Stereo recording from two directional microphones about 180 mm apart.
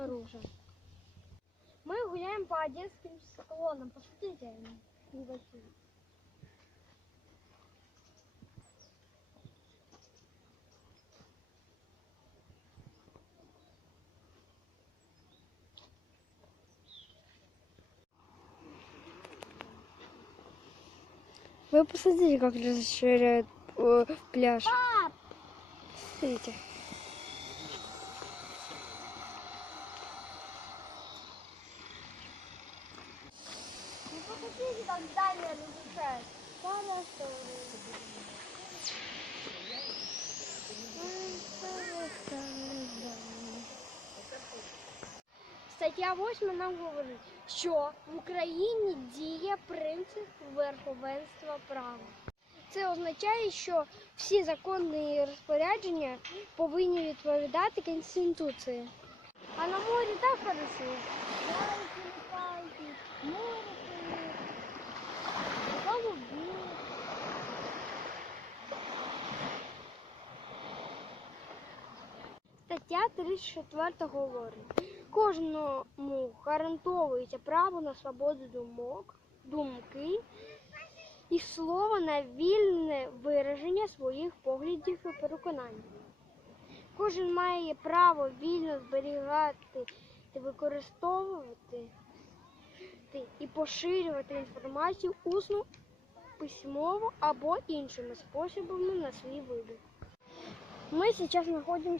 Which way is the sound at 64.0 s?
50° right (ahead or behind).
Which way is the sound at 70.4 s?
30° right (ahead or behind).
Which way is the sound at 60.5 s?
45° right (ahead or behind).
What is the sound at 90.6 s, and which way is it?
Speech, centre (ahead or behind).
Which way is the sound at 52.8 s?
Centre (ahead or behind).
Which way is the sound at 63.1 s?
30° left (ahead or behind).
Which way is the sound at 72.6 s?
5° left (ahead or behind).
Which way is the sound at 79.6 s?
5° left (ahead or behind).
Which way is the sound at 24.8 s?
15° left (ahead or behind).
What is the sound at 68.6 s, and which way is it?
Waves, 30° right (ahead or behind).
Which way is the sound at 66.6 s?
20° left (ahead or behind).